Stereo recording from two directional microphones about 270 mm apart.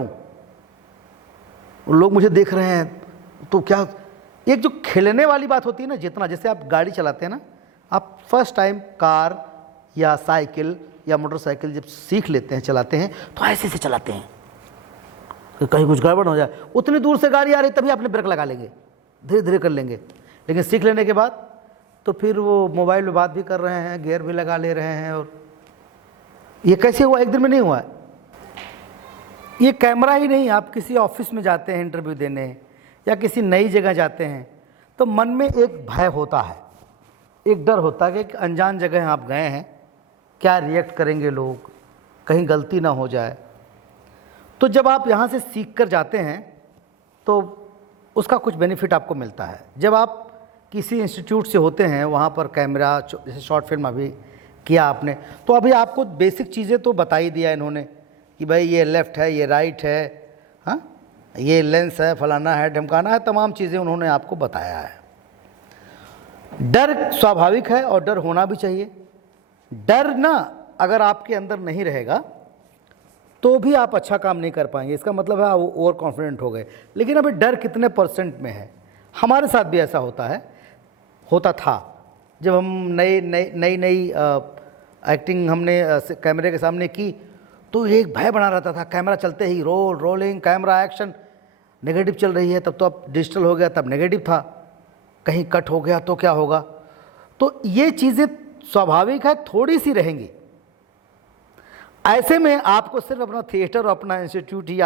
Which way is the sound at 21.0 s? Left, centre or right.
Centre.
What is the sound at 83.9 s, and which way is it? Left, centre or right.
A man's voice, centre.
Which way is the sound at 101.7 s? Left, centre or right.
Centre.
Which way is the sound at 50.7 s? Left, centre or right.
Centre.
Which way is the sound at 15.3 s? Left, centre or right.
Centre.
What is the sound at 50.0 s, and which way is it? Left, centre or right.
A man's voice, right.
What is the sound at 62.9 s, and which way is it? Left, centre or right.
A man's voice, centre.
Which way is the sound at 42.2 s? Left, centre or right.
Centre.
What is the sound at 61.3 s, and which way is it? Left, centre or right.
Speech, centre.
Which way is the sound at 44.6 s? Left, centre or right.
Centre.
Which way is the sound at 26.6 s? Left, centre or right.
Centre.